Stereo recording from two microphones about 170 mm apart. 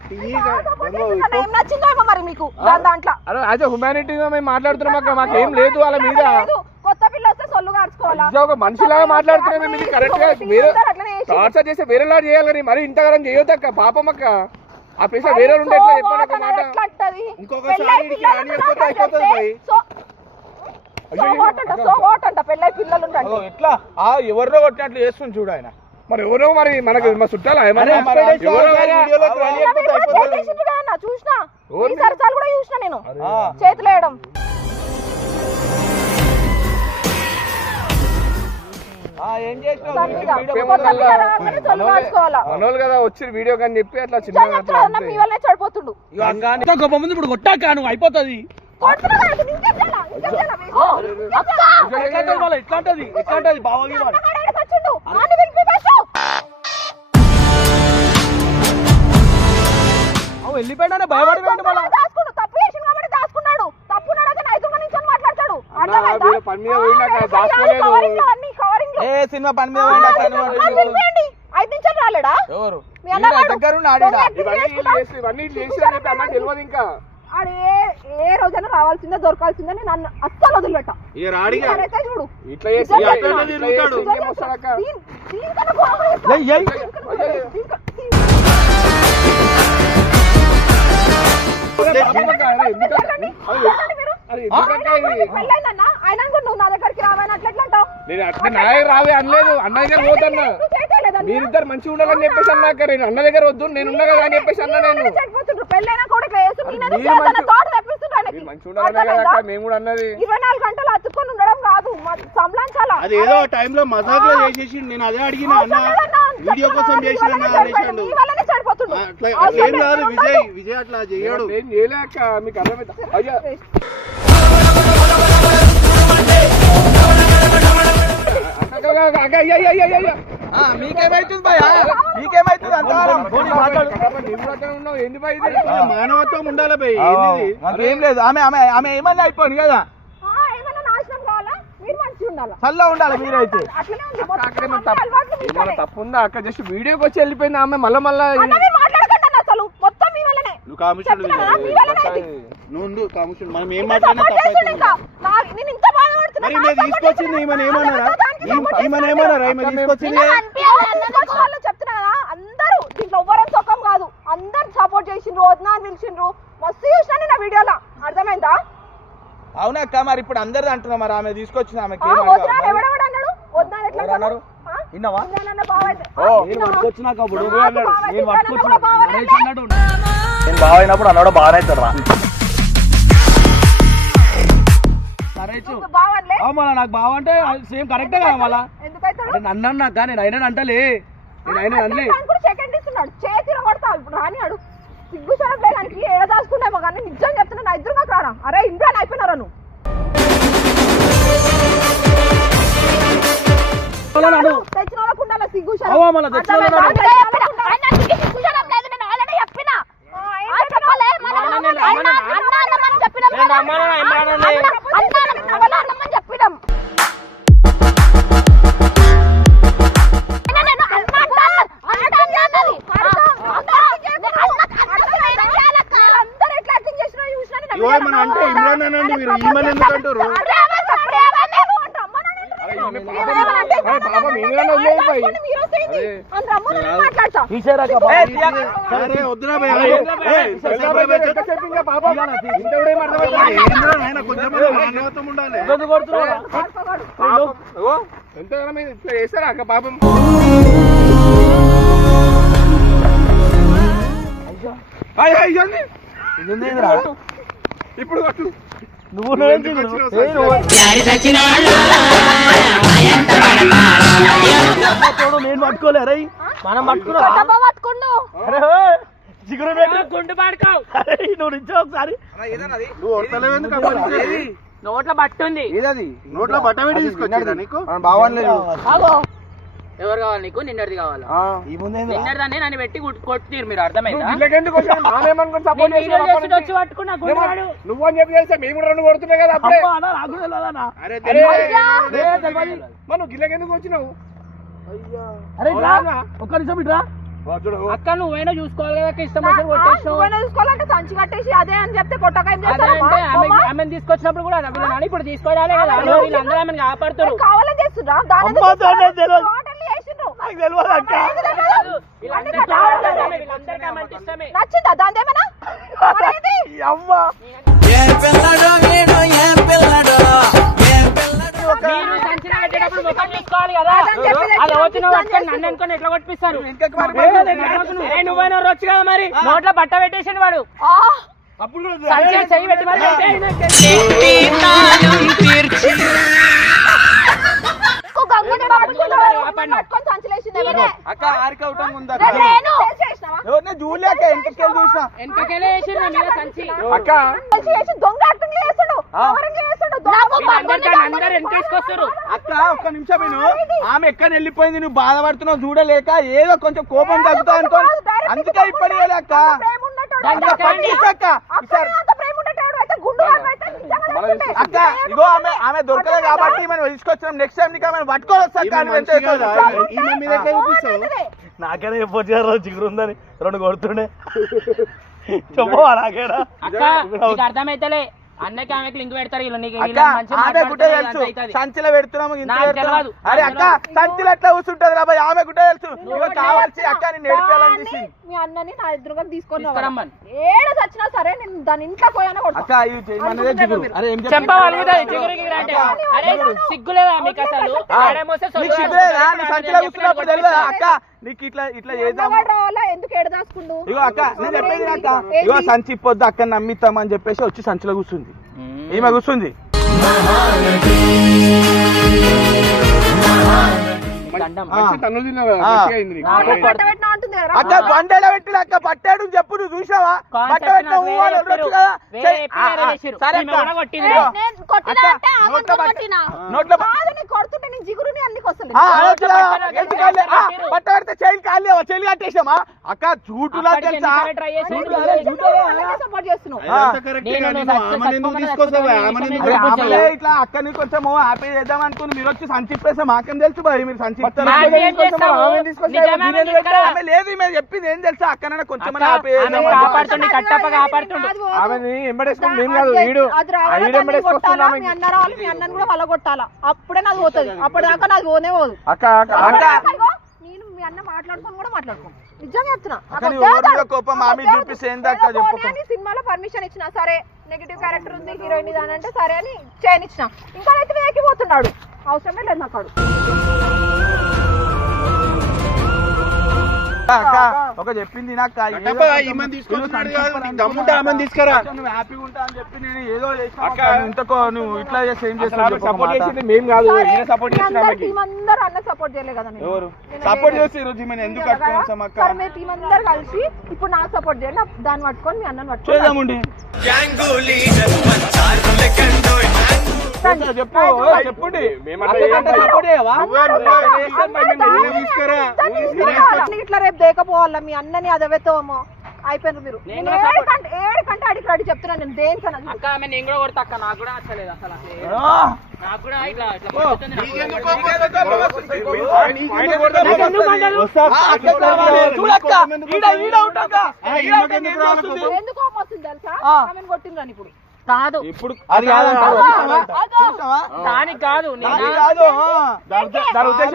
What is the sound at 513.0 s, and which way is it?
Speech, 50° left (ahead or behind).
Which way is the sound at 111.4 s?
15° left (ahead or behind).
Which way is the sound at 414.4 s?
35° left (ahead or behind).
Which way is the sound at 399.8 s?
15° right (ahead or behind).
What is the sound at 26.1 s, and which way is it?
Speech, 75° left (ahead or behind).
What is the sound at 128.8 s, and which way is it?
Speech, 40° left (ahead or behind).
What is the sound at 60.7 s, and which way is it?
Speech, 25° left (ahead or behind).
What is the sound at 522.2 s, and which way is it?
Speech, 30° right (ahead or behind).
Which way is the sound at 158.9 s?
35° left (ahead or behind).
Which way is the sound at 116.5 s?
45° left (ahead or behind).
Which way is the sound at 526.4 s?
25° right (ahead or behind).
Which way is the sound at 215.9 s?
20° left (ahead or behind).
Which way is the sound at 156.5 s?
Centre (ahead or behind).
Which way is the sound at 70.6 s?
10° left (ahead or behind).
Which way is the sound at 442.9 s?
5° left (ahead or behind).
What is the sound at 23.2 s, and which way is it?
Speech, 5° right (ahead or behind).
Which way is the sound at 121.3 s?
35° left (ahead or behind).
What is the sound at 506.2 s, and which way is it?
Speech, 25° left (ahead or behind).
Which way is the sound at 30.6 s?
5° right (ahead or behind).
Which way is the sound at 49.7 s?
25° left (ahead or behind).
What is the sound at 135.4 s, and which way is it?
A man's voice, 25° left (ahead or behind).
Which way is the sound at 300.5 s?
45° left (ahead or behind).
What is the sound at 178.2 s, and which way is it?
Speech, 50° left (ahead or behind).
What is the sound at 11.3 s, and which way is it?
A man's voice, 75° left (ahead or behind).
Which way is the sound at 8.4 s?
15° left (ahead or behind).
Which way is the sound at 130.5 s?
65° right (ahead or behind).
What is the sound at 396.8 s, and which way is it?
A woman's voice, 25° right (ahead or behind).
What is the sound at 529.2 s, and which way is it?
Speech, 20° right (ahead or behind).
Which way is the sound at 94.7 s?
40° left (ahead or behind).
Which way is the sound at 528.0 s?
10° left (ahead or behind).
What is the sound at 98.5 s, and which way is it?
Speech, 85° left.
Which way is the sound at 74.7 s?
35° left (ahead or behind).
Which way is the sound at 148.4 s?
35° left (ahead or behind).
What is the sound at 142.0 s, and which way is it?
Speech, 30° left (ahead or behind).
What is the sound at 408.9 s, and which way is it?
Speech, 25° left (ahead or behind).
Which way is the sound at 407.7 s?
Centre (ahead or behind).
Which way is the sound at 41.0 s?
75° left (ahead or behind).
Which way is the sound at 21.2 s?
60° left (ahead or behind).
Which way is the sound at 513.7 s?
20° left (ahead or behind).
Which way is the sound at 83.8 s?
35° left (ahead or behind).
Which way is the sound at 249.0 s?
45° left (ahead or behind).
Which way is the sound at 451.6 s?
20° left (ahead or behind).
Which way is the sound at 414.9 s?
65° left (ahead or behind).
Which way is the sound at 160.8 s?
20° right (ahead or behind).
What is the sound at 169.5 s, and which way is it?
A man's voice, 35° left (ahead or behind).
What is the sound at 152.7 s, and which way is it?
Speech, 65° left (ahead or behind).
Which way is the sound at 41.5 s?
90° left.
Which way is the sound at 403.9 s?
30° left (ahead or behind).